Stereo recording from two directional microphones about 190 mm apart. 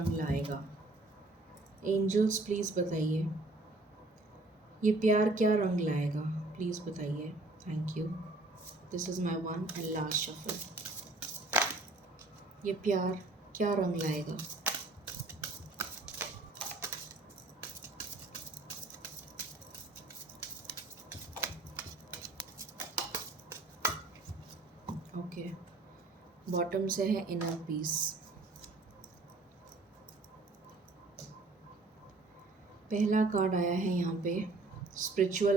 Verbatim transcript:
लाएगा। Angels please बताइए ये प्यार क्या रंग लाएगा, प्लीज़ बताइए। Thank you. This is my one and last shuffle. ये प्यार क्या रंग लाएगा। ओके, बॉटम से है इनर पीस। पहला कार्ड आया है यहाँ पे स्पिरिचुअल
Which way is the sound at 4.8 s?
40° right (ahead or behind).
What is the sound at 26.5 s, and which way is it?
Speech, 50° right (ahead or behind).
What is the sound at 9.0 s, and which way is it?
A woman's voice, 40° right (ahead or behind).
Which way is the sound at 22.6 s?
15° right (ahead or behind).